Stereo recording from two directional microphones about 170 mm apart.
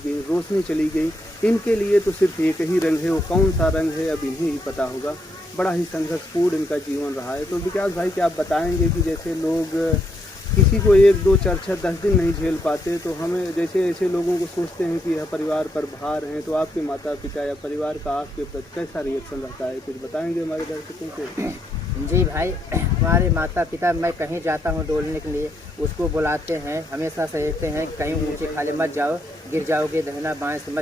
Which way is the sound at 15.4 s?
10° left (ahead or behind).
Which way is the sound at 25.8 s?
10° right (ahead or behind).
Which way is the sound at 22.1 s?
15° right (ahead or behind).